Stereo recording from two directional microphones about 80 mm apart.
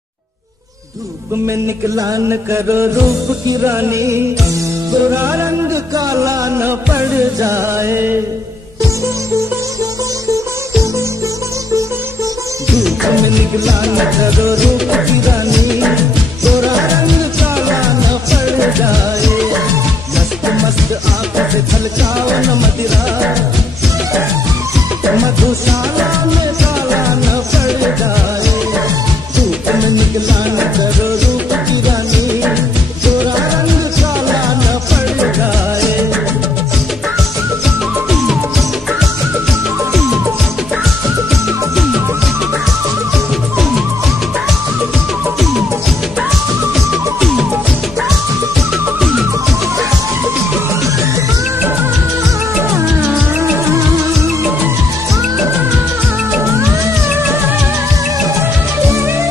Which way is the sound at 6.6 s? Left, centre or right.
Right.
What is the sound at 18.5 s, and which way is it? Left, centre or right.
Music, right.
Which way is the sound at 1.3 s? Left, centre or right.
Right.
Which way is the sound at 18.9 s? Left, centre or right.
Right.